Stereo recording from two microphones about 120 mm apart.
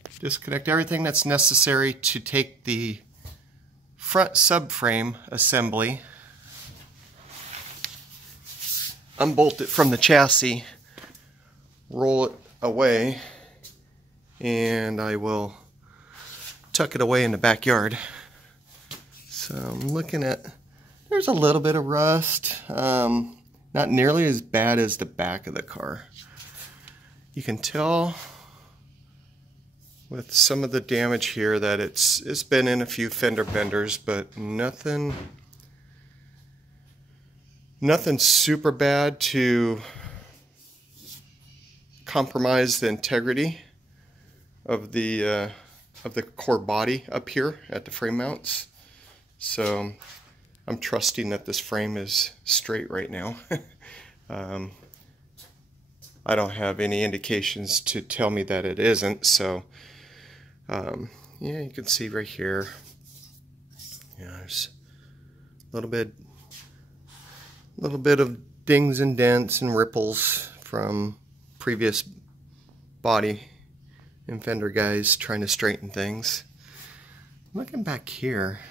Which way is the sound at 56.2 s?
10° left (ahead or behind).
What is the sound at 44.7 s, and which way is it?
Speech, 10° left (ahead or behind).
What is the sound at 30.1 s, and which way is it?
Speech, centre (ahead or behind).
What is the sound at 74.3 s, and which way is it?
Speech, 15° right (ahead or behind).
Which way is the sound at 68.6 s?
15° right (ahead or behind).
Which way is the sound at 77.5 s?
10° right (ahead or behind).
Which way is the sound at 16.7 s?
Centre (ahead or behind).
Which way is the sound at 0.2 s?
15° right (ahead or behind).